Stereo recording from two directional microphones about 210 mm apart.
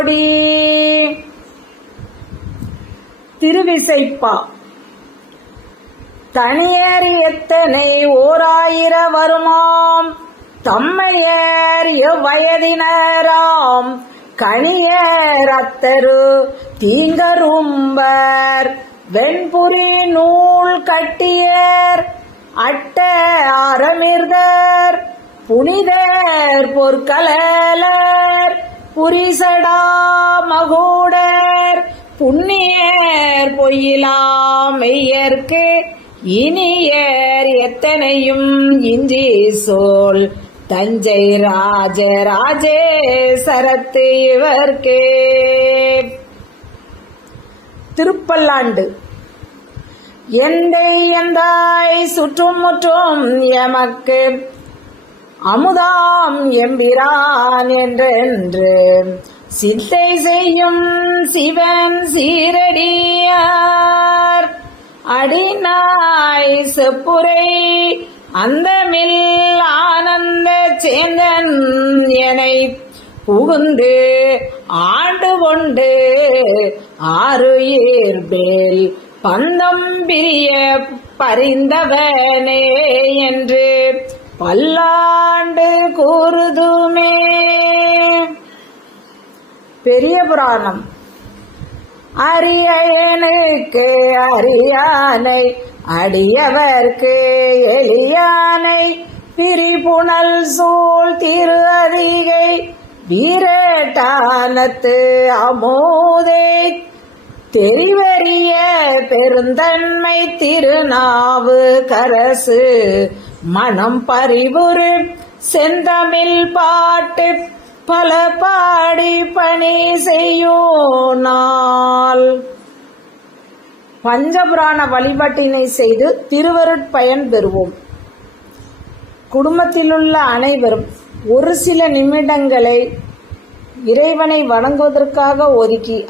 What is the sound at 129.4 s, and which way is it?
A woman's voice, 10° left (ahead or behind).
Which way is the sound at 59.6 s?
20° left (ahead or behind).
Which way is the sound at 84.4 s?
20° left (ahead or behind).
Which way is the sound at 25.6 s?
15° left (ahead or behind).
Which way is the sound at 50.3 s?
15° left (ahead or behind).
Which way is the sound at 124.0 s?
10° left (ahead or behind).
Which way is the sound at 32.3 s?
25° left (ahead or behind).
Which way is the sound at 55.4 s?
15° left (ahead or behind).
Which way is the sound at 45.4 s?
25° left (ahead or behind).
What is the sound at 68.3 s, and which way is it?
Speech, 25° left (ahead or behind).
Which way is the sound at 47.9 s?
10° left (ahead or behind).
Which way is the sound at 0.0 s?
15° left (ahead or behind).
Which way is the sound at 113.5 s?
20° left (ahead or behind).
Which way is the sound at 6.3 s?
10° left (ahead or behind).